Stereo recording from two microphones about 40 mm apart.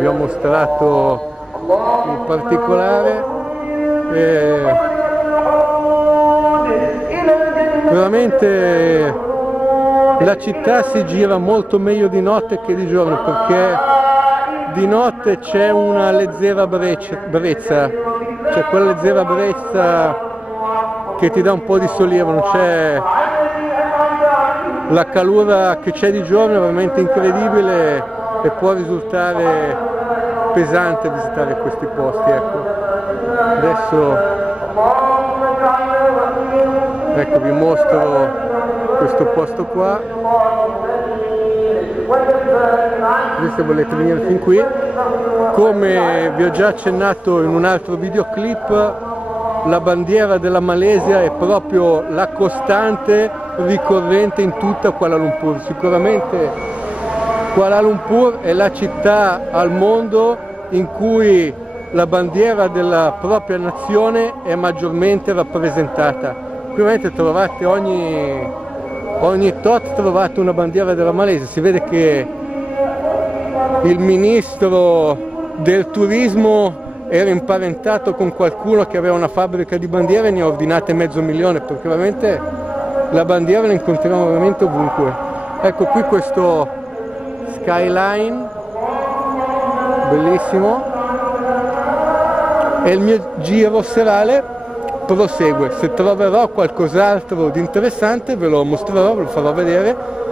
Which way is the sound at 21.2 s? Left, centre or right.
Right.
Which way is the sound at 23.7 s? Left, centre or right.
Centre.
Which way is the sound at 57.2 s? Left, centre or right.
Right.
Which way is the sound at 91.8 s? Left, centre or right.
Right.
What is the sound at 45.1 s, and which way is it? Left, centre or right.
A man's voice, right.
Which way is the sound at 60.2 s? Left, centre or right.
Right.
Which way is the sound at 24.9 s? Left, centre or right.
Right.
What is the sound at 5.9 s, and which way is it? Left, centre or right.
Music, right.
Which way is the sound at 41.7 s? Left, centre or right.
Centre.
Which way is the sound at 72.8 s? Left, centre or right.
Centre.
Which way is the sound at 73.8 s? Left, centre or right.
Right.